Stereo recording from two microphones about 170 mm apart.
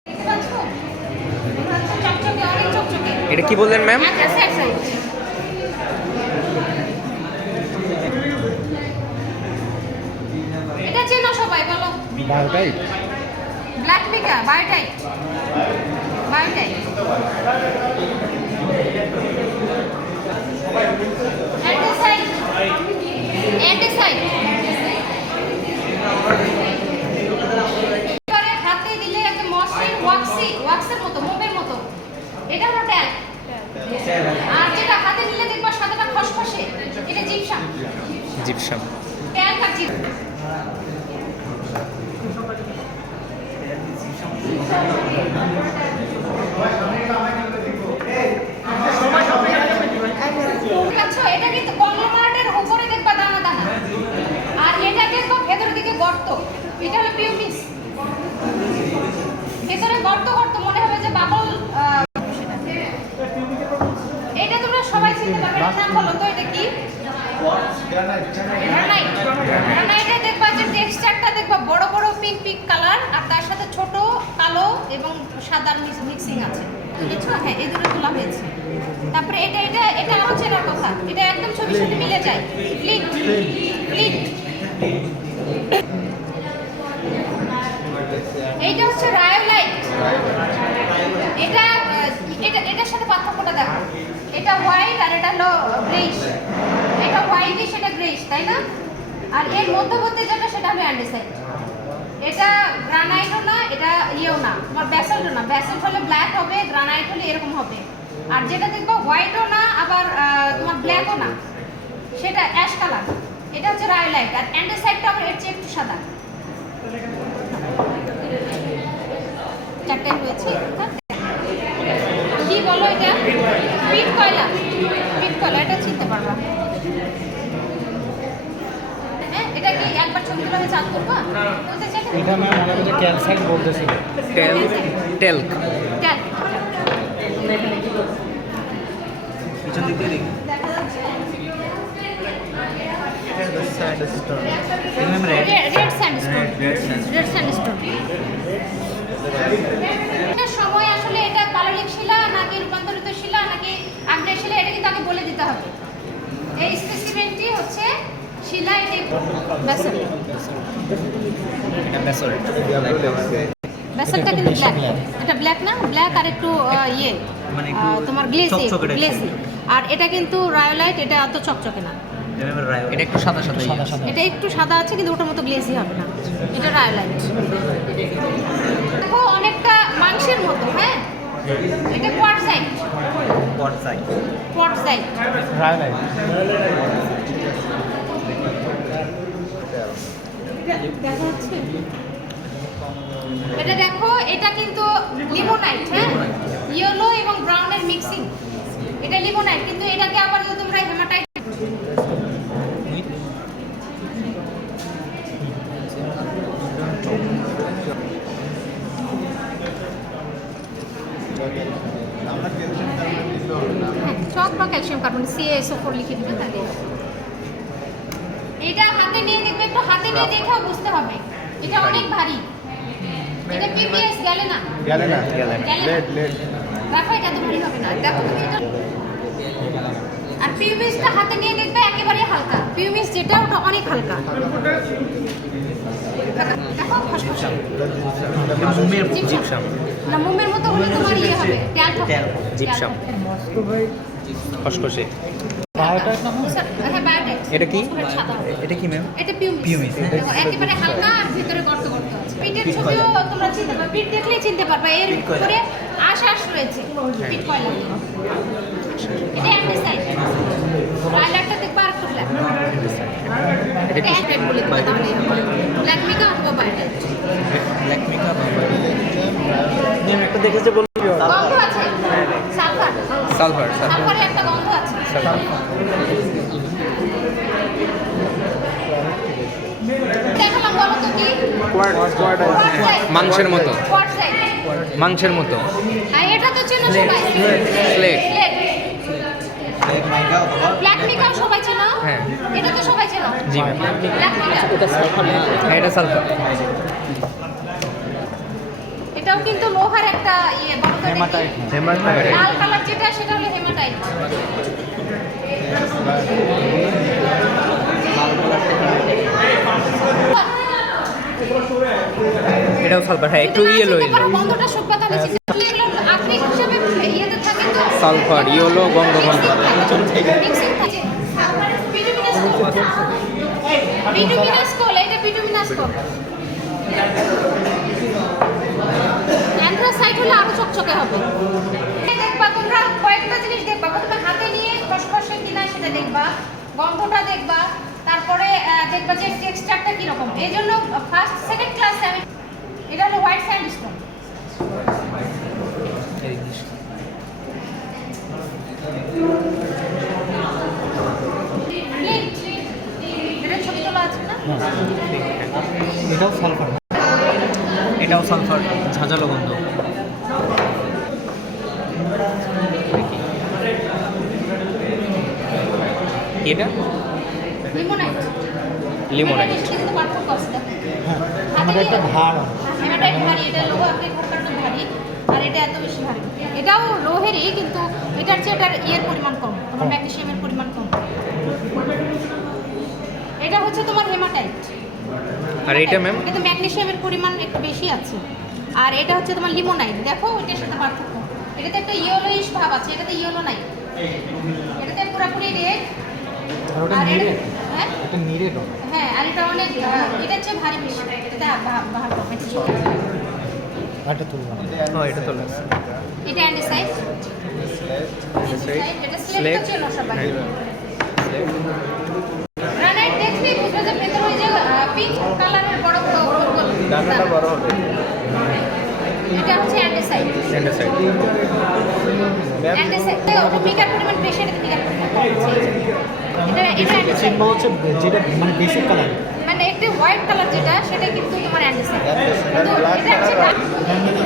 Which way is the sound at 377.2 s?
30° right (ahead or behind).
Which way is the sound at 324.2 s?
35° right (ahead or behind).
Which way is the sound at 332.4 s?
10° right (ahead or behind).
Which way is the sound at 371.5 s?
40° right (ahead or behind).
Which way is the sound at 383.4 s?
35° right (ahead or behind).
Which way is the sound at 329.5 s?
25° right (ahead or behind).